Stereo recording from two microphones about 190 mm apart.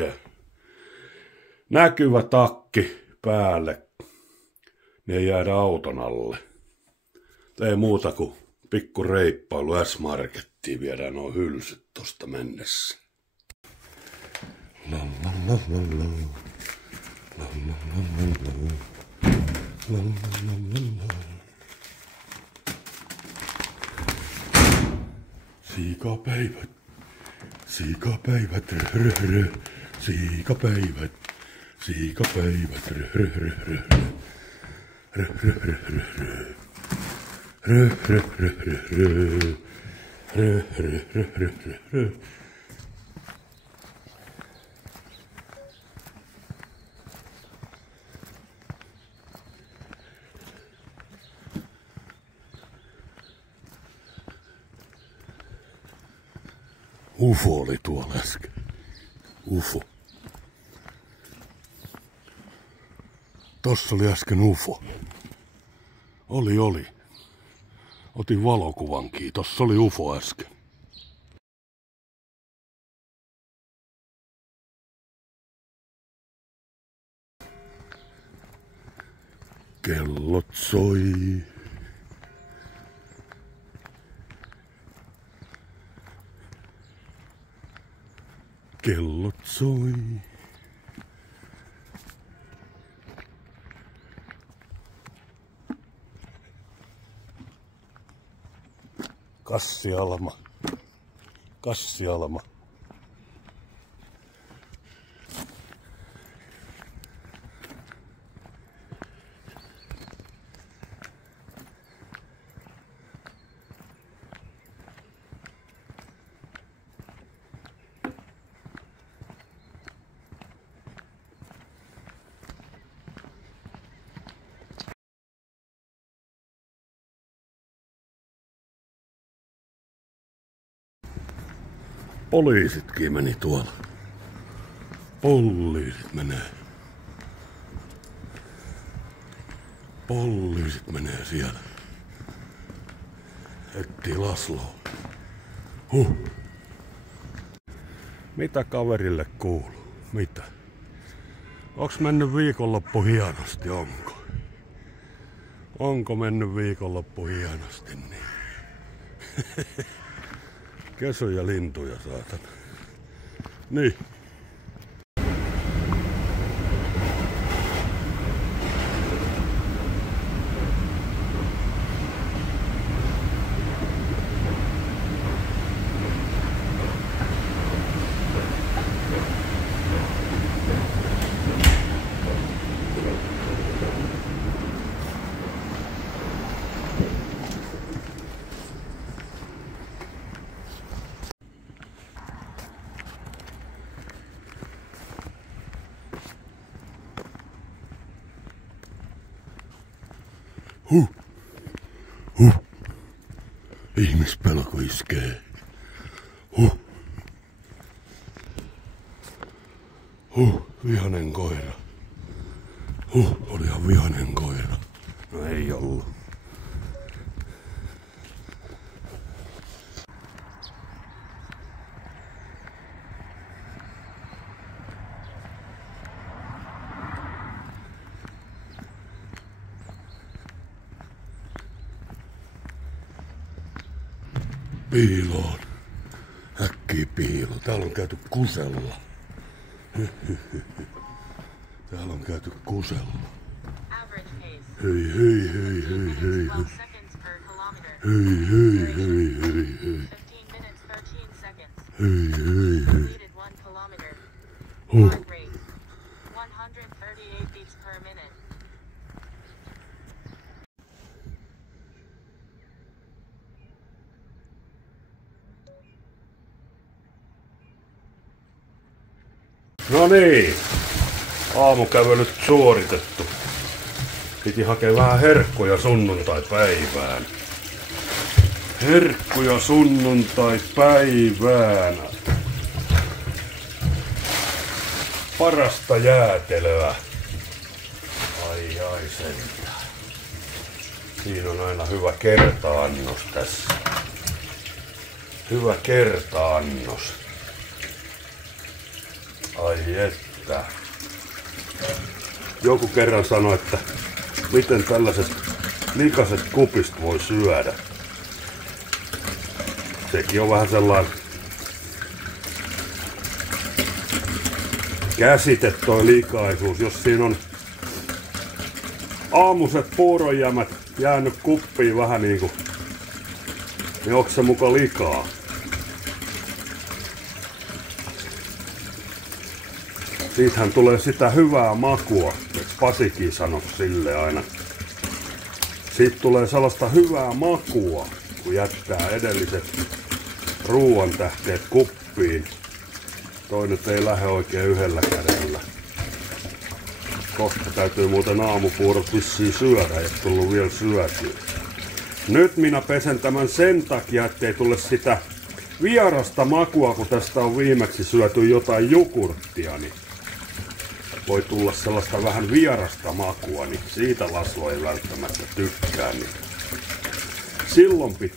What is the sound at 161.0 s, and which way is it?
Speech, 15° right (ahead or behind).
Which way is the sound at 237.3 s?
15° right (ahead or behind).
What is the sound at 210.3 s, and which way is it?
A man's voice, 5° left (ahead or behind).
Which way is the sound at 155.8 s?
10° right (ahead or behind).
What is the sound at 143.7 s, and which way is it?
Speech, 15° right (ahead or behind).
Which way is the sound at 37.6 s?
15° right (ahead or behind).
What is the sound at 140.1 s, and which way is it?
Speech, 15° right (ahead or behind).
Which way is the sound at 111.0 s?
Centre (ahead or behind).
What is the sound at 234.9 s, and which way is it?
Speech, 15° right (ahead or behind).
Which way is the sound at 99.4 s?
20° left (ahead or behind).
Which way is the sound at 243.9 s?
70° left (ahead or behind).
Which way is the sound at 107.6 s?
5° right (ahead or behind).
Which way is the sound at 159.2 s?
10° right (ahead or behind).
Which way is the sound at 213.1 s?
Centre (ahead or behind).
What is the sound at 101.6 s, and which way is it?
Speech, 30° left (ahead or behind).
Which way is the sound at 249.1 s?
15° right (ahead or behind).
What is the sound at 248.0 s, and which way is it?
Speech, 15° right (ahead or behind).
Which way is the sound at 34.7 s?
15° right (ahead or behind).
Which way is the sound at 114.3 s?
10° right (ahead or behind).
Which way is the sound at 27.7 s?
10° right (ahead or behind).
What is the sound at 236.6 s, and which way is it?
Throat clearing, 15° right (ahead or behind).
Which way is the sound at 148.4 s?
5° right (ahead or behind).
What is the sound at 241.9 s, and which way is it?
Speech, 15° right (ahead or behind).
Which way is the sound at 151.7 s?
10° right (ahead or behind).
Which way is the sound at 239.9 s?
15° right (ahead or behind).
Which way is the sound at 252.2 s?
15° right (ahead or behind).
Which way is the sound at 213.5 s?
10° right (ahead or behind).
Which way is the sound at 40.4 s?
Centre (ahead or behind).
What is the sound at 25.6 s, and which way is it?
Speech, 10° right (ahead or behind).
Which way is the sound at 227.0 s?
10° left (ahead or behind).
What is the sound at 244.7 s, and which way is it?
Speech, 15° right (ahead or behind).